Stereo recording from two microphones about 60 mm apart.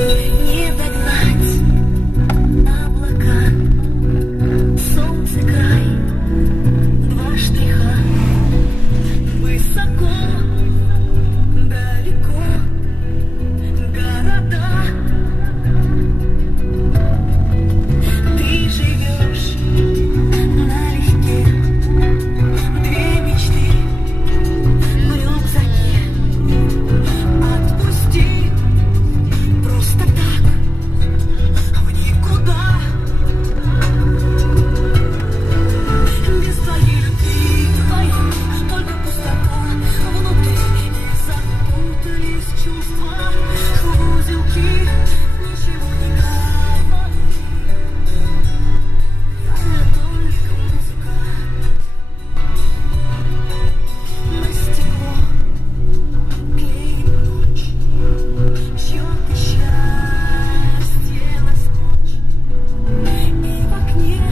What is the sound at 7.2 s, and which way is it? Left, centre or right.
Music, left.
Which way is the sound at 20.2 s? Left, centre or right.
Left.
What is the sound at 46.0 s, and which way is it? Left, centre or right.
Music, left.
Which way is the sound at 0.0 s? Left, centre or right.
Left.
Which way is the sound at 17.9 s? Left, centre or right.
Left.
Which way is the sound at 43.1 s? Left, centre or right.
Left.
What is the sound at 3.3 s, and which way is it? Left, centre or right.
Music, left.